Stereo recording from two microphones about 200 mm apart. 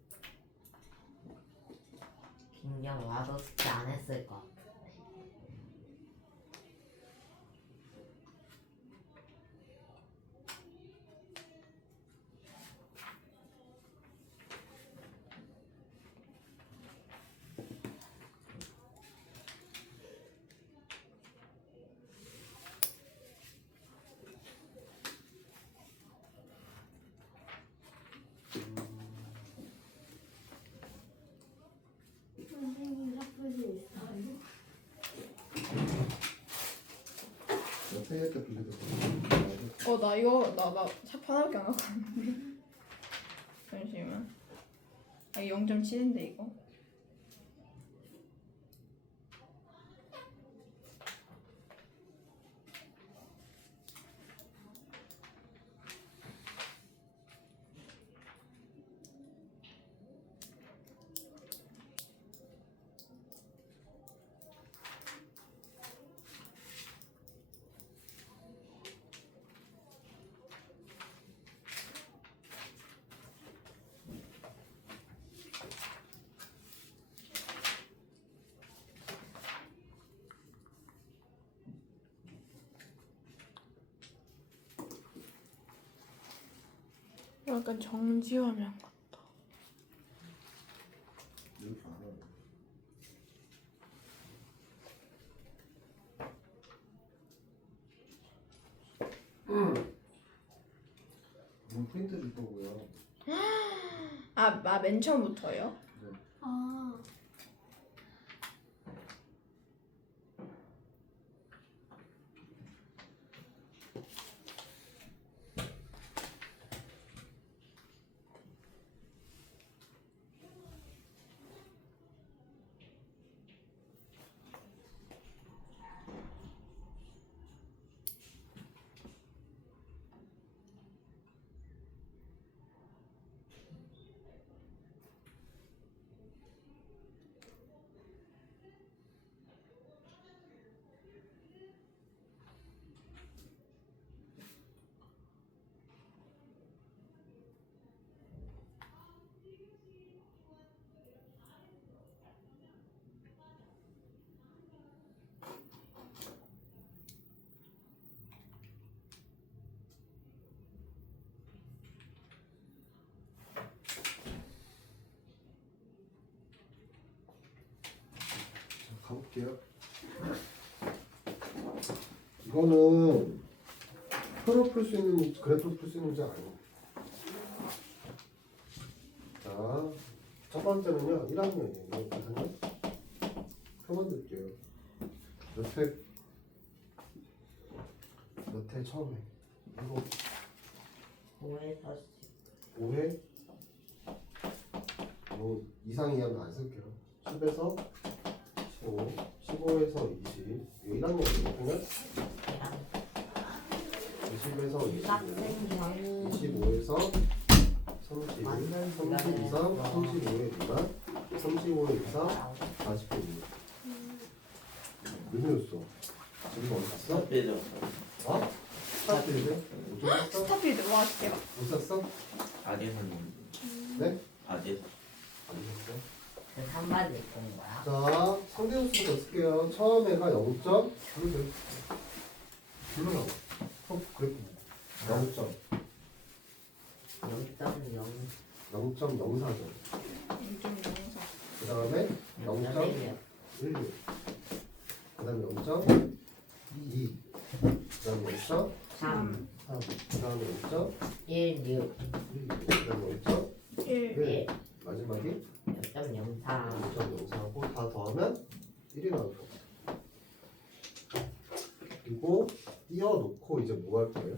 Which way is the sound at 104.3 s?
40° left (ahead or behind).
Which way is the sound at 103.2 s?
40° left (ahead or behind).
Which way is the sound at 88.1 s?
15° left (ahead or behind).